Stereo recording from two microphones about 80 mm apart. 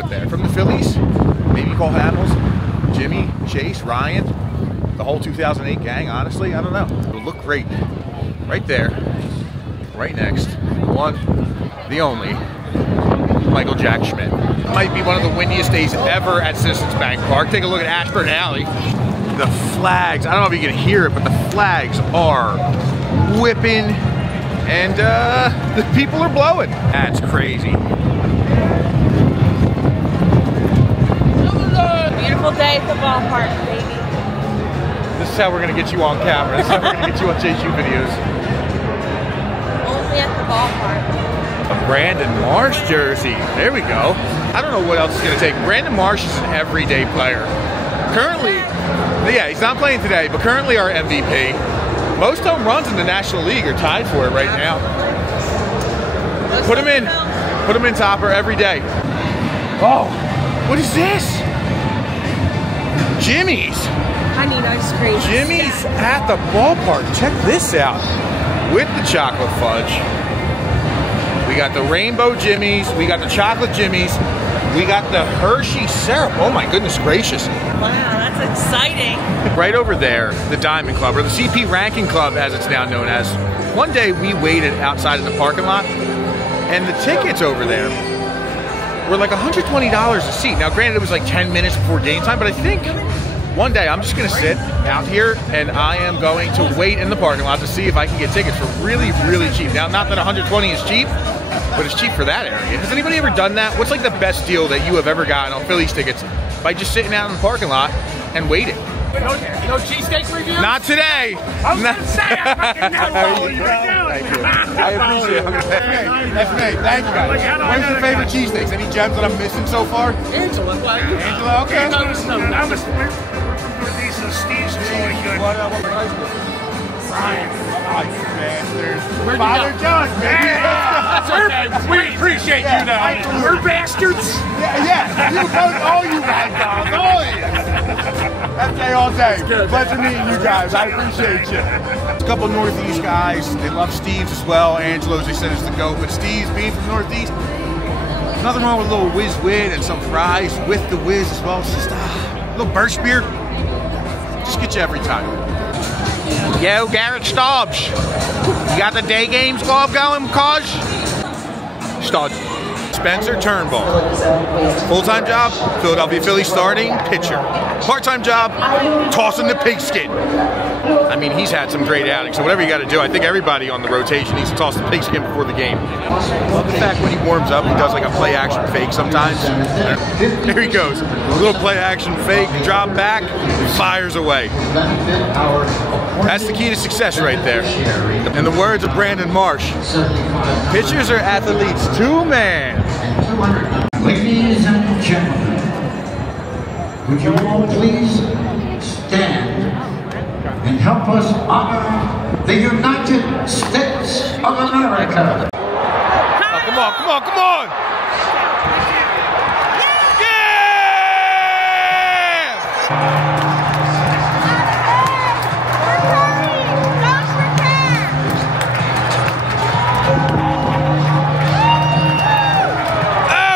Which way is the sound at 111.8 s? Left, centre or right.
Centre.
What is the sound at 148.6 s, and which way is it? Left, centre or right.
Speech, centre.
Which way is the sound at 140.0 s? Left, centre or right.
Right.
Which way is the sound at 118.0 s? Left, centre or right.
Centre.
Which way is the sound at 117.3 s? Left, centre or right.
Right.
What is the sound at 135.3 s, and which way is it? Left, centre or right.
Speech, centre.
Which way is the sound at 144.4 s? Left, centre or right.
Centre.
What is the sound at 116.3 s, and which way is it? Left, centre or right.
Speech, centre.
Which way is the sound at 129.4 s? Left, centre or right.
Centre.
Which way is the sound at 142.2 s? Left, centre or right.
Centre.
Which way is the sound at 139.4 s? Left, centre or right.
Right.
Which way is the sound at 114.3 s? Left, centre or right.
Left.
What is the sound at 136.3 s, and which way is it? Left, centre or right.
Speech, centre.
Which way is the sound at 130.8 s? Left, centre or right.
Centre.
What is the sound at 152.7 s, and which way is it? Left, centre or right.
Speech, centre.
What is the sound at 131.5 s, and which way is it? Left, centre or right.
Speech, centre.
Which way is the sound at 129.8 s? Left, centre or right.
Centre.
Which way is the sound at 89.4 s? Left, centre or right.
Centre.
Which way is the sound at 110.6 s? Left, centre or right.
Centre.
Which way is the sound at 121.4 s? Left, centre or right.
Centre.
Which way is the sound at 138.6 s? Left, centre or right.
Centre.